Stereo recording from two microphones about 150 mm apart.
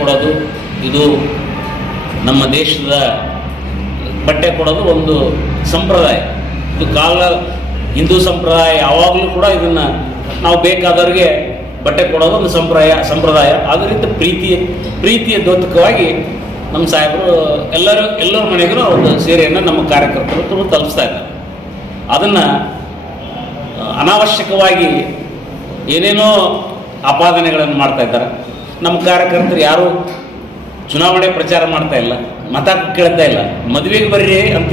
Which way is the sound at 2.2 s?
20° right (ahead or behind).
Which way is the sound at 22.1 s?
15° right (ahead or behind).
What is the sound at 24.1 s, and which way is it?
A man's voice, 15° right (ahead or behind).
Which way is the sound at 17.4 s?
15° right (ahead or behind).